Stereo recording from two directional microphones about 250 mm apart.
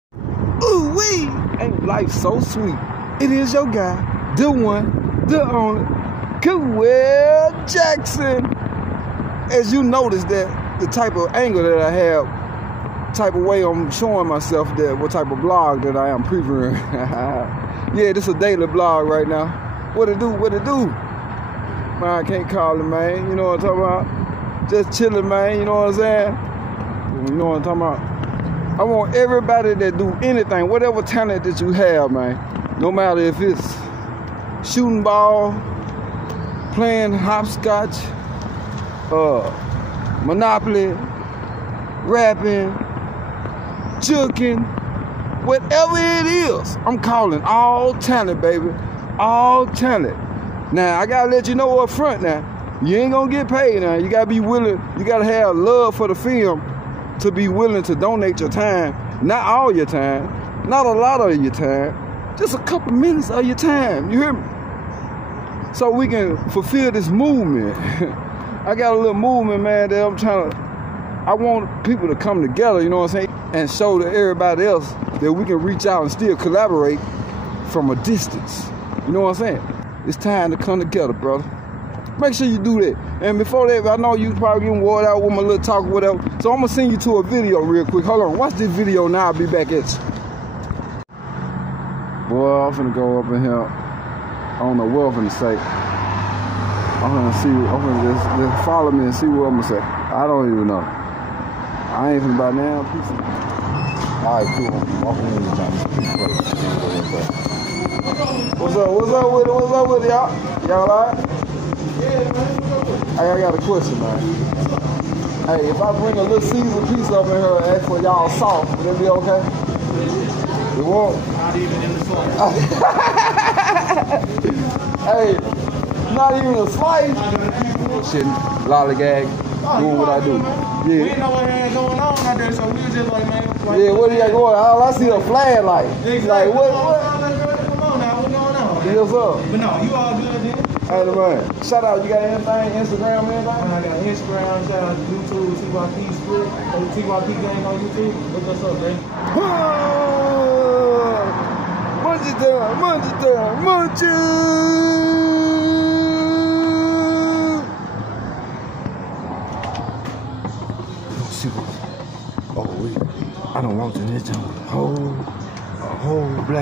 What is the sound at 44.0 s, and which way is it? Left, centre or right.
Speech, centre.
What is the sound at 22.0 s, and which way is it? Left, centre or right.
Speech, centre.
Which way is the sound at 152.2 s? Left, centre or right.
Centre.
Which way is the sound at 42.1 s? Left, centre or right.
Centre.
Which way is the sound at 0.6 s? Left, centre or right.
Centre.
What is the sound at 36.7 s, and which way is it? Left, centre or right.
Speech, centre.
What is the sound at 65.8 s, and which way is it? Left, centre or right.
Speech, centre.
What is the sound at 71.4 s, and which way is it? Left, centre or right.
Speech, centre.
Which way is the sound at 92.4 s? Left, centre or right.
Centre.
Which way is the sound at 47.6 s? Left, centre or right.
Centre.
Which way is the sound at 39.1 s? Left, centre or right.
Centre.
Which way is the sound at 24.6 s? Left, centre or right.
Centre.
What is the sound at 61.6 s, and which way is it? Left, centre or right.
Speech, centre.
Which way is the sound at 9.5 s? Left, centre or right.
Centre.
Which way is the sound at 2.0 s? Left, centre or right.
Centre.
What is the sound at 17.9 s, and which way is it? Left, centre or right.
Speech, centre.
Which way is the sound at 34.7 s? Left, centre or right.
Centre.